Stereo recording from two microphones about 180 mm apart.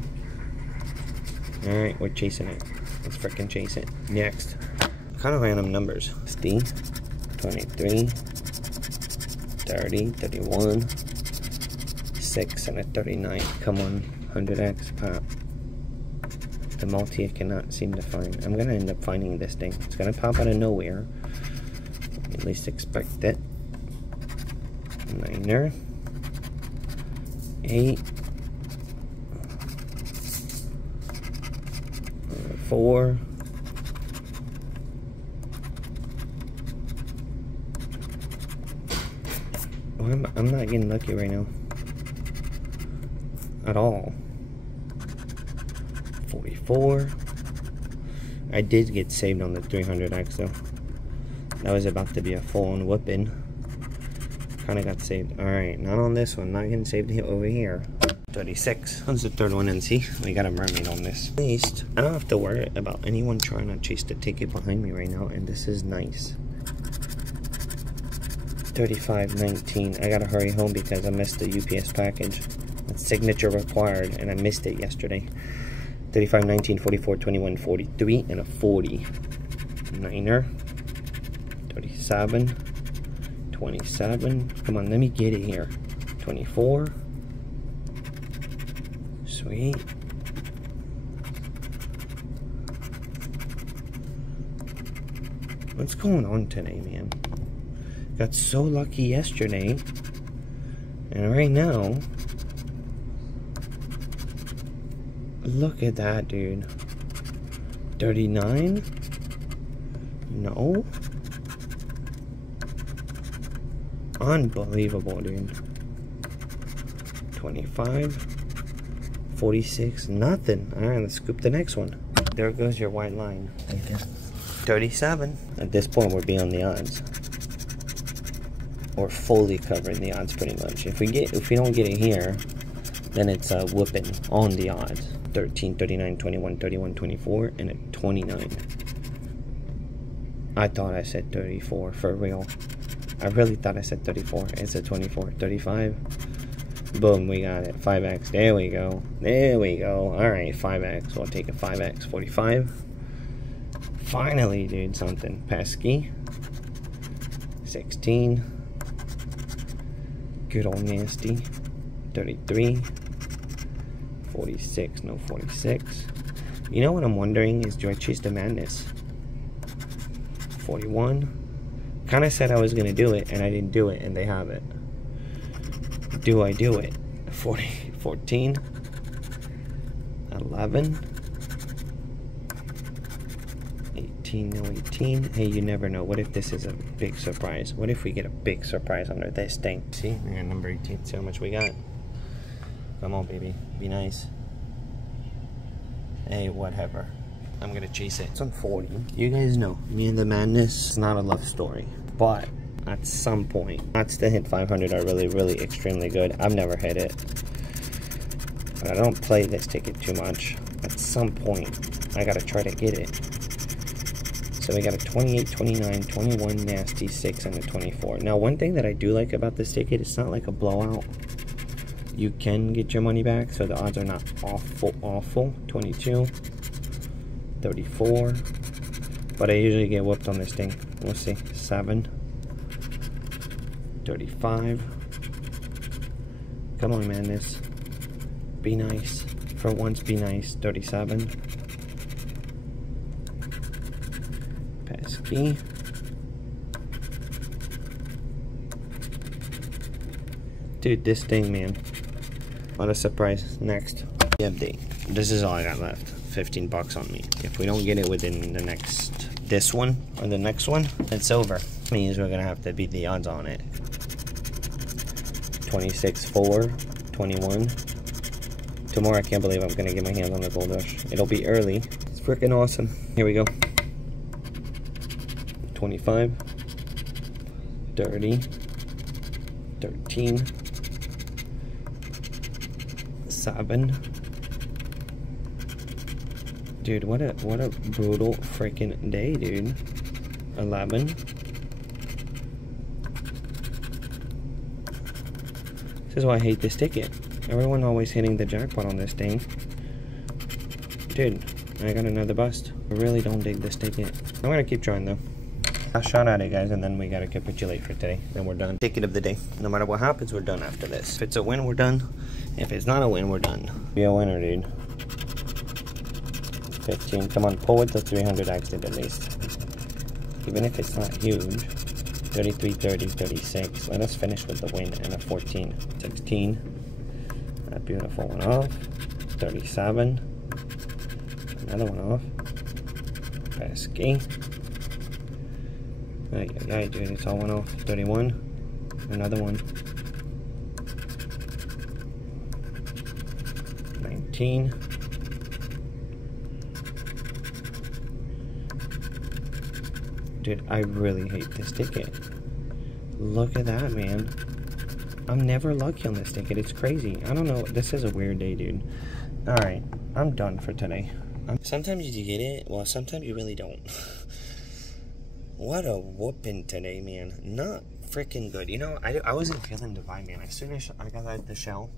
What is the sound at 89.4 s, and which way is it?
Speech, 10° right (ahead or behind).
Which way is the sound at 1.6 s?
Centre (ahead or behind).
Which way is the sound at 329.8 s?
Centre (ahead or behind).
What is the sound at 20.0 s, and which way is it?
Speech, 15° left (ahead or behind).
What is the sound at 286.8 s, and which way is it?
Speech, centre (ahead or behind).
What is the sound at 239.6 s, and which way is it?
Speech, 10° left (ahead or behind).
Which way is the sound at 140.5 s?
5° right (ahead or behind).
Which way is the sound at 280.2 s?
30° right (ahead or behind).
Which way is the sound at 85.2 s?
5° left (ahead or behind).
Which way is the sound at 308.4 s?
20° right (ahead or behind).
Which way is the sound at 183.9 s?
5° right (ahead or behind).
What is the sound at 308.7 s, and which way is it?
Speech, 5° left (ahead or behind).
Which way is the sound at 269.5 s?
15° right (ahead or behind).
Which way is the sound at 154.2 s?
Centre (ahead or behind).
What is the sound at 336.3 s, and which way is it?
Speech, 5° left (ahead or behind).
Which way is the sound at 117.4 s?
5° right (ahead or behind).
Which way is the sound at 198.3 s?
15° right (ahead or behind).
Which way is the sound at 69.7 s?
15° right (ahead or behind).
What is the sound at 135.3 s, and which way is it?
Speech, 10° right (ahead or behind).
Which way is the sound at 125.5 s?
15° right (ahead or behind).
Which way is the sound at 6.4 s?
10° right (ahead or behind).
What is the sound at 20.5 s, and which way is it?
Speech, centre (ahead or behind).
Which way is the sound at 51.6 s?
5° right (ahead or behind).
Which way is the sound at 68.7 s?
15° right (ahead or behind).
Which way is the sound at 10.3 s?
15° right (ahead or behind).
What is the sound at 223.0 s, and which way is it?
Rub, 5° left (ahead or behind).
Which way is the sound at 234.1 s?
5° left (ahead or behind).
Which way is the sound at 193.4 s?
15° right (ahead or behind).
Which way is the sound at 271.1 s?
10° right (ahead or behind).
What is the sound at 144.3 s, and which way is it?
Speech, 10° right (ahead or behind).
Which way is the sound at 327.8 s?
20° left (ahead or behind).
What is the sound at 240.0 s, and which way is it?
Speech, centre (ahead or behind).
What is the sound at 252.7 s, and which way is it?
Speech, 5° right (ahead or behind).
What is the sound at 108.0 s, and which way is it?
Speech, 5° right (ahead or behind).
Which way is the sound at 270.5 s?
35° right (ahead or behind).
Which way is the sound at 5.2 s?
10° left (ahead or behind).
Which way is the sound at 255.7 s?
Centre (ahead or behind).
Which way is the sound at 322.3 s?
10° left (ahead or behind).